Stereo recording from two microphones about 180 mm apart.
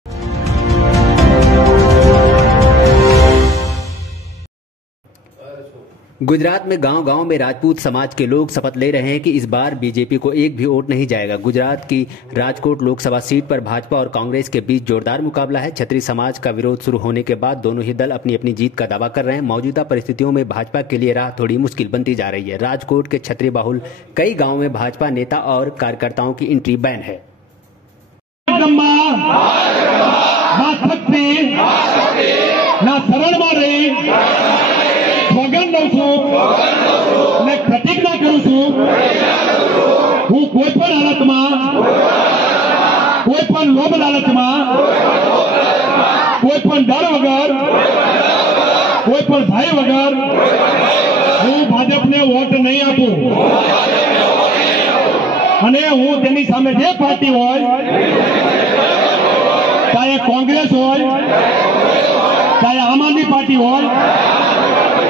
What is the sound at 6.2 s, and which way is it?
A man's voice, 60° left (ahead or behind).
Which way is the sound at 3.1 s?
Centre (ahead or behind).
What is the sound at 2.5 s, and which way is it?
Music, 15° left (ahead or behind).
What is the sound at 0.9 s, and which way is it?
Music, centre (ahead or behind).